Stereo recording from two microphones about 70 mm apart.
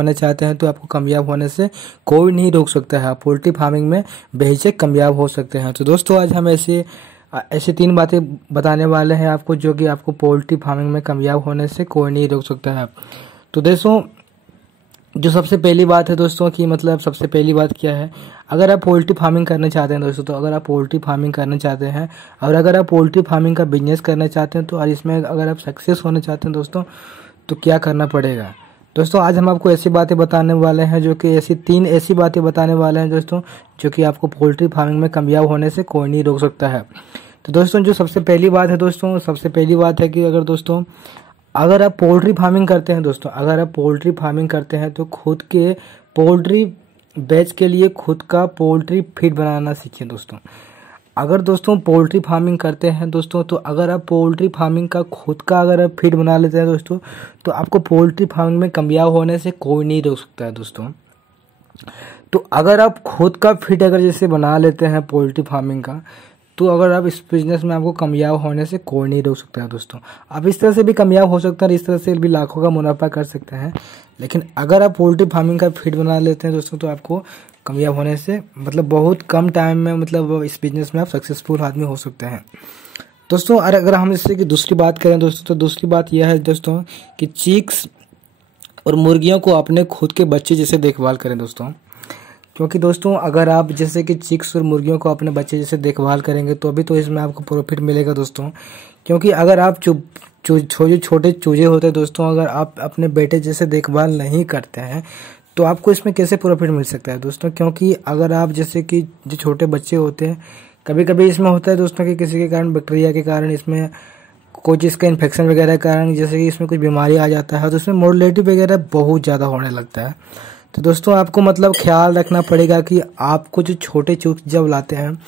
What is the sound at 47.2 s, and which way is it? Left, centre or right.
Speech, right.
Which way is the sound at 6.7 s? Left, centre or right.
Right.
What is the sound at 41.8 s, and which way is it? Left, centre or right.
Speech, right.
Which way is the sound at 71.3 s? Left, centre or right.
Centre.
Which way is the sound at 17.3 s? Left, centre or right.
Right.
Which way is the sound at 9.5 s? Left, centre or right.
Right.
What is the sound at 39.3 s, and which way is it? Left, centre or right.
Speech, right.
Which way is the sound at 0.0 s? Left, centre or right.
Right.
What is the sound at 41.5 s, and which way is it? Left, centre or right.
Speech, right.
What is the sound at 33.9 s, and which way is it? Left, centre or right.
Speech, right.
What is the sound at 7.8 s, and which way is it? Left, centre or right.
A man's voice, right.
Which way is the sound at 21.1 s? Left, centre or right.
Right.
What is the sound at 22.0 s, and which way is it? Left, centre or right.
Speech, right.